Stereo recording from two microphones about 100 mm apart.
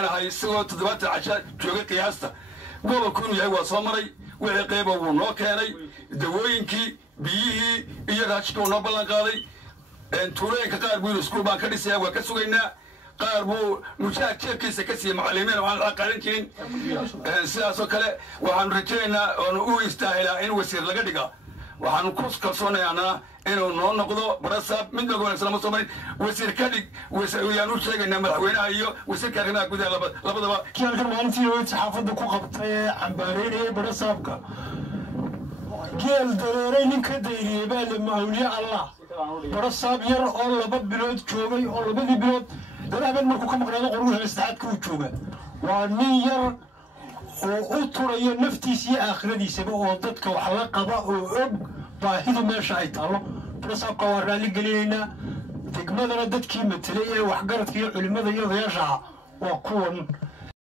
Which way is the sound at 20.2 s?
20° right (ahead or behind).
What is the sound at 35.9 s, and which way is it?
A man's voice, 15° right (ahead or behind).